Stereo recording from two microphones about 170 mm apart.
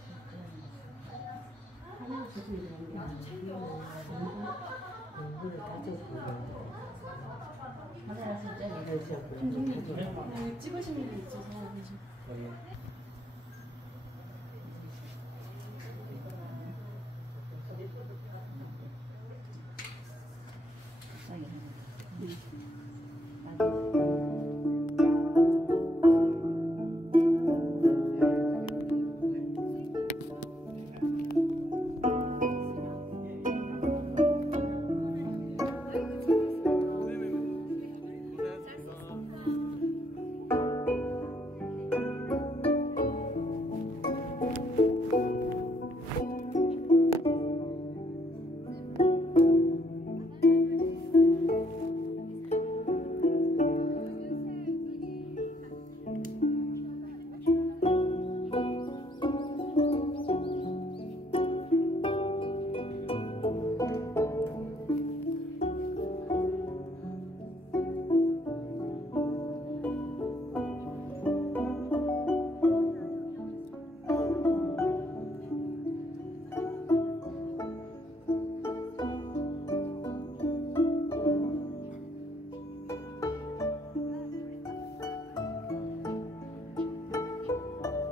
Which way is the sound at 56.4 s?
45° left (ahead or behind).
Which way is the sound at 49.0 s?
35° left (ahead or behind).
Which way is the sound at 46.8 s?
35° left (ahead or behind).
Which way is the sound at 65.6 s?
35° left (ahead or behind).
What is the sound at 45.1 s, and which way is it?
Music, 50° left (ahead or behind).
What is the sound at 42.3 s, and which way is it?
Music, 30° left (ahead or behind).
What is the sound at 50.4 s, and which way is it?
Music, 65° left (ahead or behind).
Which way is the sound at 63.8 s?
20° left (ahead or behind).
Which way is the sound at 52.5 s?
45° left (ahead or behind).